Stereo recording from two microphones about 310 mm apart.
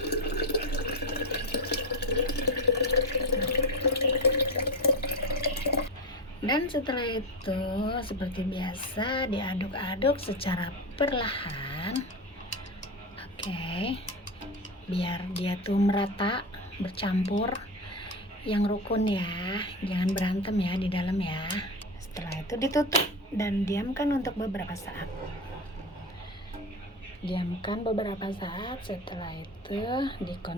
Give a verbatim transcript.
Dan setelah itu seperti biasa diaduk-aduk secara perlahan. Oke, biar dia tuh merata, bercampur, yang rukun ya, jangan berantem ya di dalam ya. Setelah itu ditutup dan diamkan untuk beberapa saat. Diamkan beberapa saat, setelah itu dikonsumsi.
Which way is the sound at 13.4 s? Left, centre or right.
Centre.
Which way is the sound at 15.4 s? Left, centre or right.
Centre.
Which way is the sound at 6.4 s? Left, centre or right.
Centre.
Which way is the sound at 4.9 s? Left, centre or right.
Left.